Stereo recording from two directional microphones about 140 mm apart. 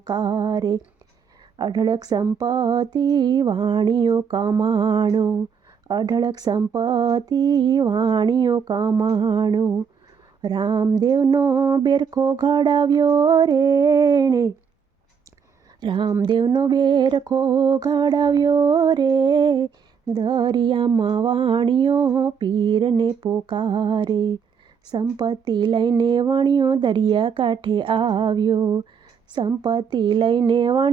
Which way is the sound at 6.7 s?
30° right (ahead or behind).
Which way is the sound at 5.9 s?
30° right (ahead or behind).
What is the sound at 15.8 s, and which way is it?
Speech, 35° right (ahead or behind).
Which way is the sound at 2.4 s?
30° right (ahead or behind).